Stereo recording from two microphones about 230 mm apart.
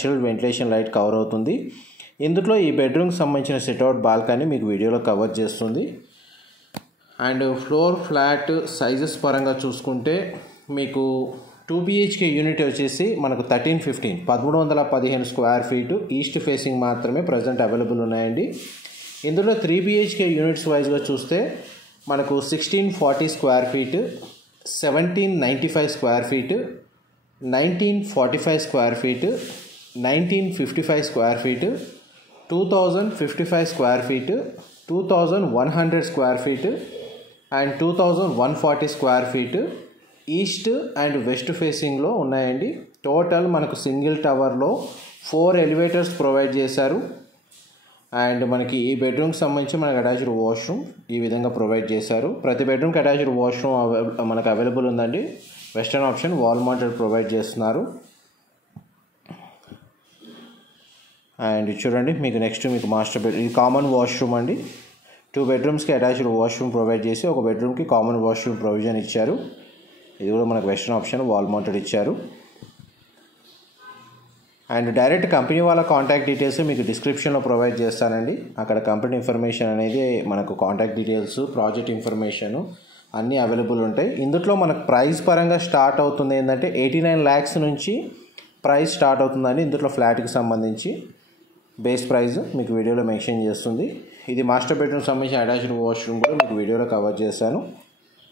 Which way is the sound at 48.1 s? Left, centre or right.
Centre.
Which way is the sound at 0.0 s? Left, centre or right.
Centre.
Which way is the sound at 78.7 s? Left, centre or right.
Centre.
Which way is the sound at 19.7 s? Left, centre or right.
Centre.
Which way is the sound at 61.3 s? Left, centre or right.
Centre.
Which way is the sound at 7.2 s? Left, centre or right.
Left.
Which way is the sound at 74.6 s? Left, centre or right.
Centre.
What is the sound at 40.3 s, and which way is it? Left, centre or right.
Speech, centre.